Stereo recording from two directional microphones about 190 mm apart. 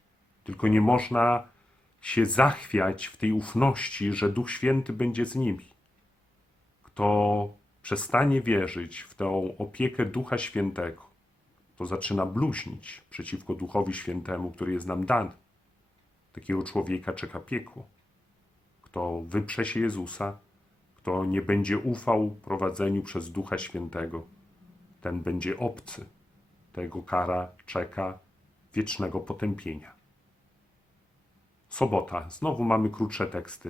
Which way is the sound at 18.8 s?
5° left (ahead or behind).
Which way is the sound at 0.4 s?
5° left (ahead or behind).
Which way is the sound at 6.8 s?
5° left (ahead or behind).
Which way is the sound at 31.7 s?
5° left (ahead or behind).